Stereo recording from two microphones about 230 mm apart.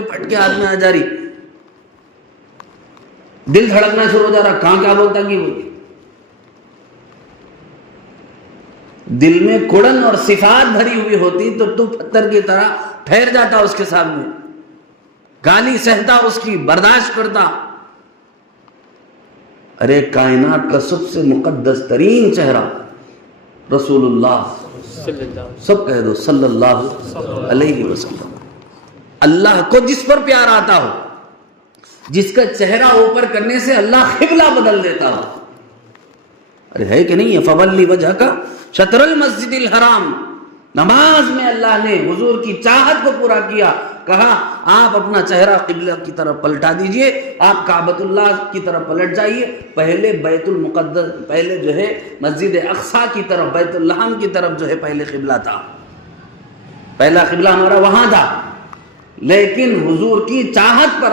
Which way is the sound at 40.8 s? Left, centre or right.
Right.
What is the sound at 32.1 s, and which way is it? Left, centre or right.
A man's voice, right.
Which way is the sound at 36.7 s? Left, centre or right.
Right.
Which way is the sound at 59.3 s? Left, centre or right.
Right.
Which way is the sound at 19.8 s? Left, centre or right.
Right.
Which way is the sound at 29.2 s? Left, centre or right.
Right.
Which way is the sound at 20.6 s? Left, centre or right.
Right.